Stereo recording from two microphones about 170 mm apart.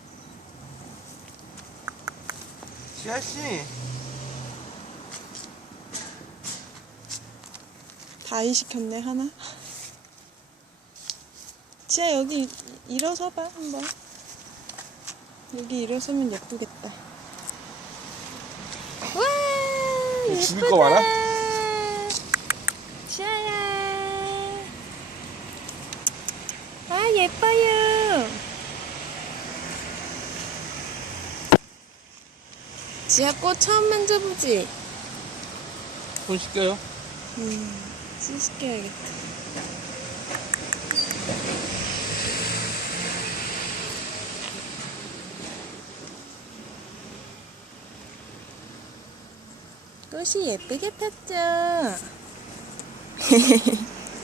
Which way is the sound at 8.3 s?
40° right (ahead or behind).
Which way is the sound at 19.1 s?
Centre (ahead or behind).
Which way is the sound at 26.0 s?
25° right (ahead or behind).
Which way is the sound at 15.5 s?
35° right (ahead or behind).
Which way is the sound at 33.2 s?
35° right (ahead or behind).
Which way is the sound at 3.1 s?
5° left (ahead or behind).